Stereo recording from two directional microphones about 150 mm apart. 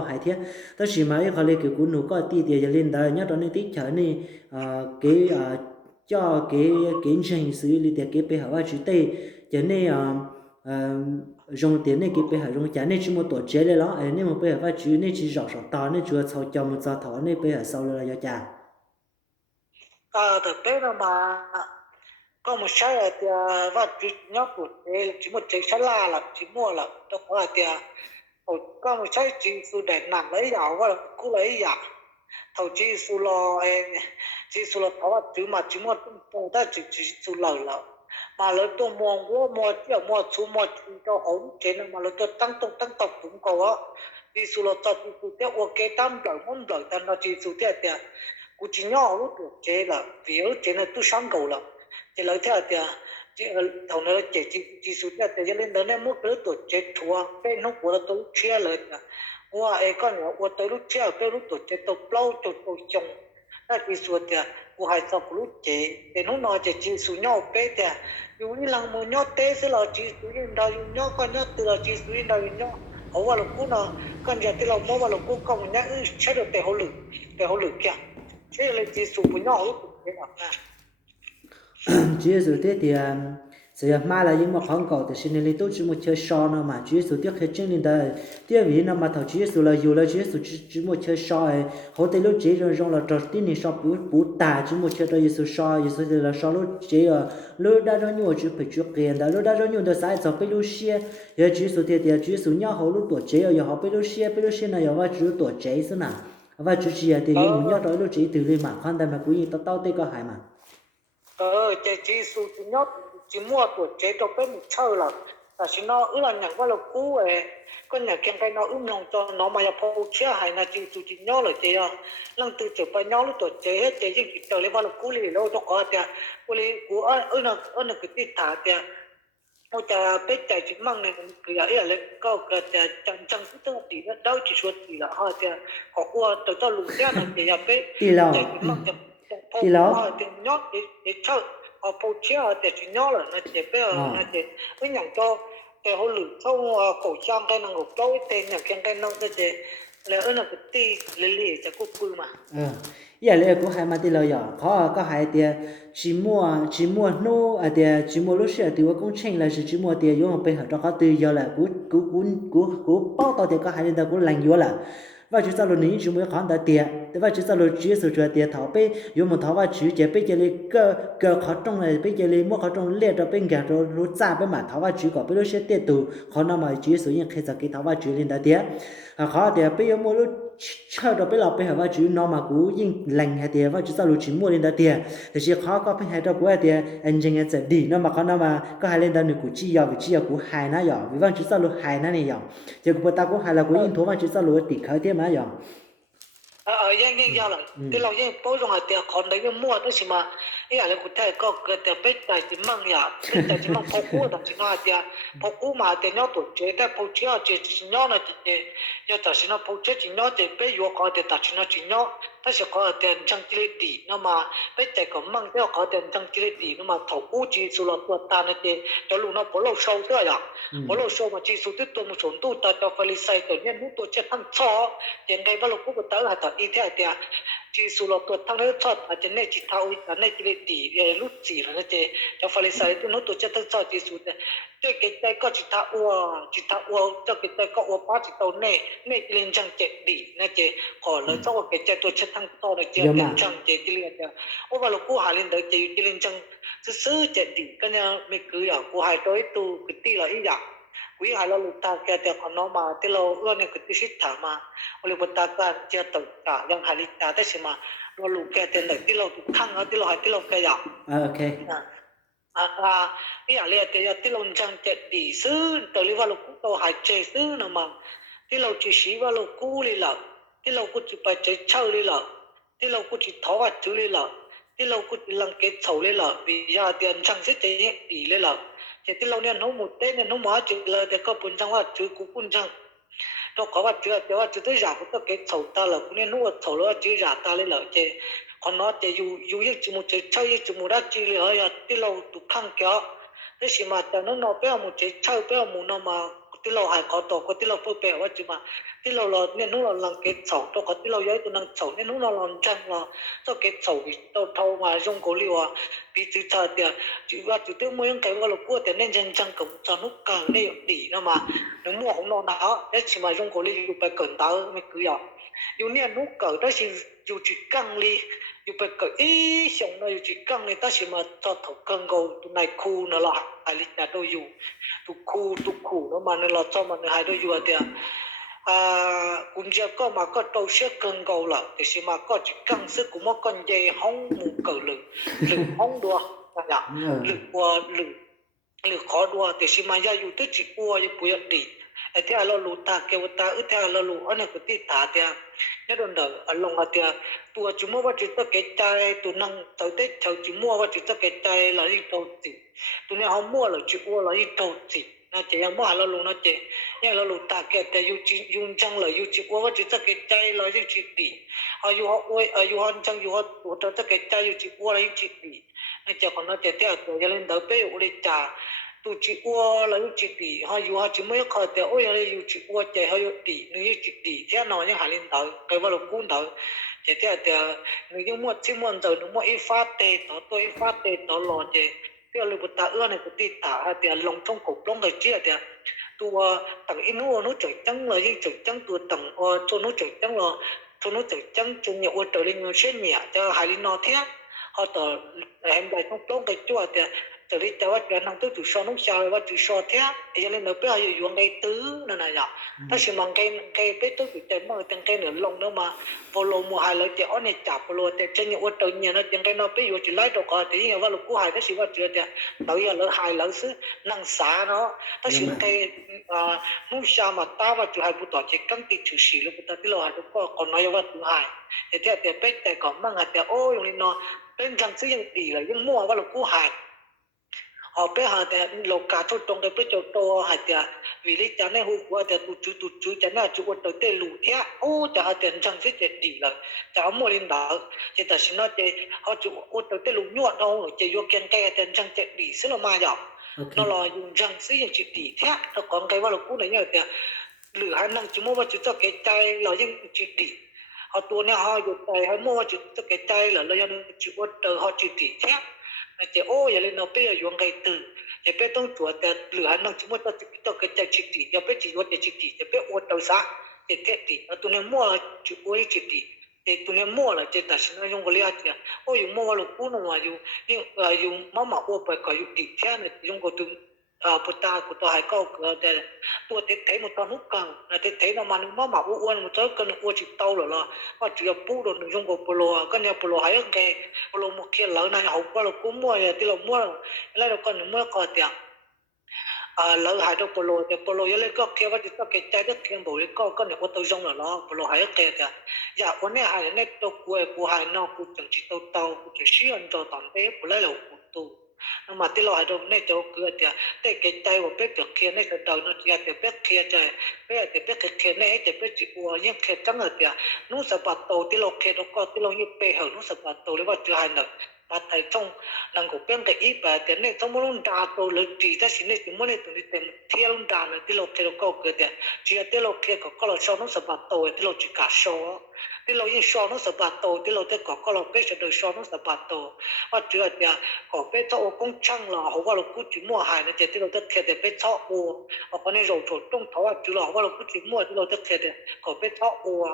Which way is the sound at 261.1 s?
5° left (ahead or behind).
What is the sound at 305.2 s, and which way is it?
A man's voice, 20° right (ahead or behind).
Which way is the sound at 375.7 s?
20° right (ahead or behind).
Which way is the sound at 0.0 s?
Centre (ahead or behind).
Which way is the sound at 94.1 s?
Centre (ahead or behind).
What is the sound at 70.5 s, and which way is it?
A man's voice, 20° right (ahead or behind).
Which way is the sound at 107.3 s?
20° right (ahead or behind).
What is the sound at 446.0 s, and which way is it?
A man's voice, 20° right (ahead or behind).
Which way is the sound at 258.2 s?
20° right (ahead or behind).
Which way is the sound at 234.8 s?
20° right (ahead or behind).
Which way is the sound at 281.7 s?
20° right (ahead or behind).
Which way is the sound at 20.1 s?
20° right (ahead or behind).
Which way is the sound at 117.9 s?
20° right (ahead or behind).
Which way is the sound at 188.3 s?
Centre (ahead or behind).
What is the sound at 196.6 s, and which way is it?
A man's voice, 20° right (ahead or behind).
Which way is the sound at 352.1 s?
20° right (ahead or behind).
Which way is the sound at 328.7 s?
20° right (ahead or behind).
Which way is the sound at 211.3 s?
20° right (ahead or behind).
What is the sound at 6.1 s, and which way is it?
Speech, centre (ahead or behind).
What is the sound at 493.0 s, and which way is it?
A man's voice, 20° right (ahead or behind).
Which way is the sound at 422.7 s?
20° right (ahead or behind).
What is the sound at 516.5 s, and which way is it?
Speech, 20° right (ahead or behind).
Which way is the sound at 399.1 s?
20° right (ahead or behind).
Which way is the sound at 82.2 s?
Centre (ahead or behind).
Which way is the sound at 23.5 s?
20° right (ahead or behind).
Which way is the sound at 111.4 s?
20° right (ahead or behind).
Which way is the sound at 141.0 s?
20° right (ahead or behind).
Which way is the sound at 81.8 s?
25° right (ahead or behind).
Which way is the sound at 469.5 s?
20° right (ahead or behind).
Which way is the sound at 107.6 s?
5° right (ahead or behind).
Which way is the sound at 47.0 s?
20° right (ahead or behind).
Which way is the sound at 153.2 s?
Centre (ahead or behind).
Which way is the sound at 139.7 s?
5° right (ahead or behind).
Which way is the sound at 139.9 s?
20° right (ahead or behind).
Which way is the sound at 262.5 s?
20° right (ahead or behind).